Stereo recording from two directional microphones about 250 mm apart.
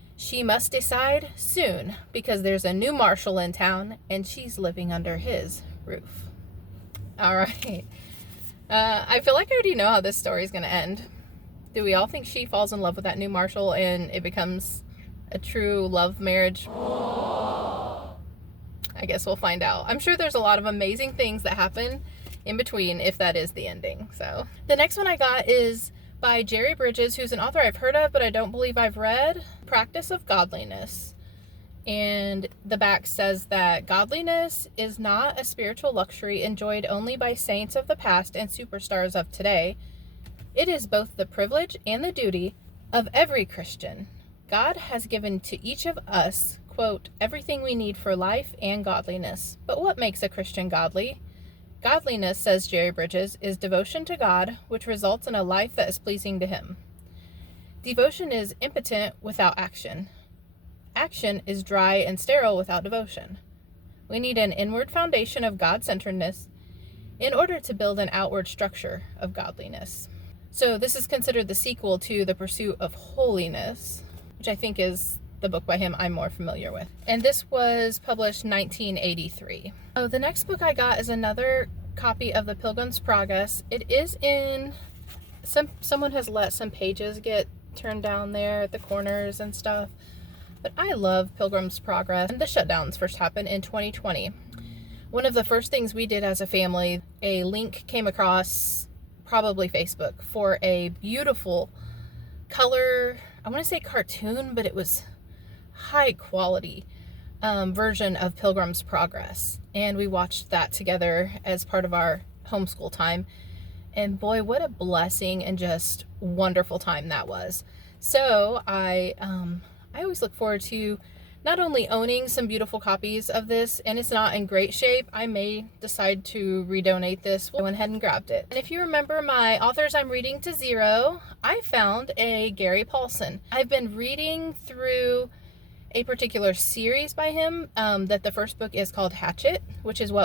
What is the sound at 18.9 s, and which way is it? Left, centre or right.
A woman's voice, centre.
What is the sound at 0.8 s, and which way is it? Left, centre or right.
A woman's voice, centre.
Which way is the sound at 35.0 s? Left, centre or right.
Centre.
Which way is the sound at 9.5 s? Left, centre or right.
Centre.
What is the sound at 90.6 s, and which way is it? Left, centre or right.
Speech, centre.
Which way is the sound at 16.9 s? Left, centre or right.
Centre.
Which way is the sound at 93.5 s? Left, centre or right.
Centre.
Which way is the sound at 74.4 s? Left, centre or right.
Centre.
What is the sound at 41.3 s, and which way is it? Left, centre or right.
A woman's voice, centre.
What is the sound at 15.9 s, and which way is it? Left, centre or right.
A woman's voice, centre.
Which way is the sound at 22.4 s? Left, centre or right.
Centre.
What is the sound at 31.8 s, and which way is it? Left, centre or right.
A woman's voice, centre.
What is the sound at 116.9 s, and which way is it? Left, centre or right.
A woman's voice, centre.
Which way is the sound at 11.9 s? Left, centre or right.
Centre.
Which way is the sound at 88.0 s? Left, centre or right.
Centre.